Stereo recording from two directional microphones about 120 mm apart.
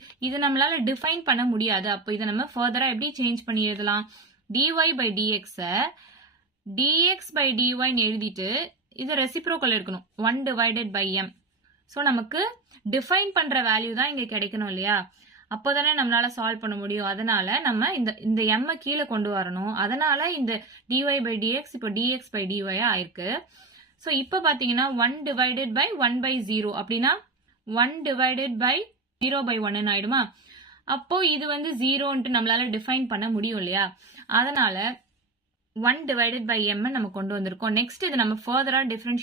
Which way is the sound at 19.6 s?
30° right (ahead or behind).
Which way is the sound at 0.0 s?
35° right (ahead or behind).